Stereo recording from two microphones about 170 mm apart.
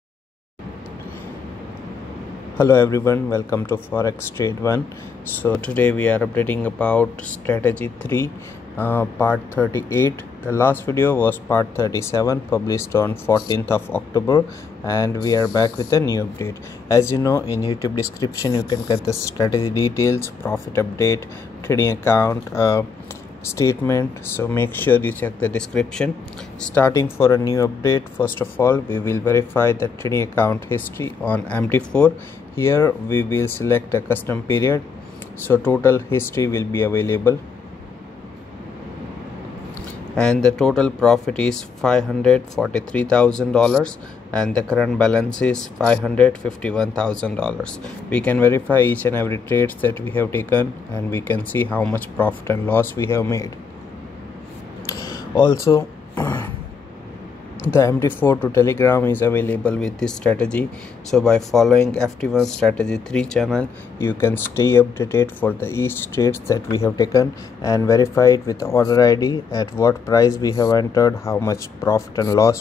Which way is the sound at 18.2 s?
20° left (ahead or behind).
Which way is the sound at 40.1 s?
5° left (ahead or behind).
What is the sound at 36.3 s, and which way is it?
Speech, 15° left (ahead or behind).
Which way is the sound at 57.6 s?
15° left (ahead or behind).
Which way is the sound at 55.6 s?
15° left (ahead or behind).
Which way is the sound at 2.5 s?
15° left (ahead or behind).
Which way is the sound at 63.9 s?
15° left (ahead or behind).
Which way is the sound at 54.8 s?
20° left (ahead or behind).